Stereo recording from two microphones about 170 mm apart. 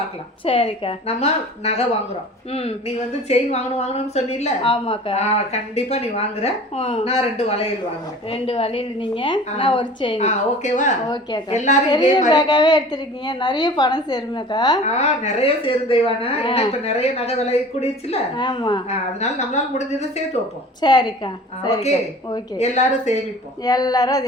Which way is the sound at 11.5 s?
45° left (ahead or behind).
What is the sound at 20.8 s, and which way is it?
A woman's voice, 25° left (ahead or behind).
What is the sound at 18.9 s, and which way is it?
Speech, 40° left (ahead or behind).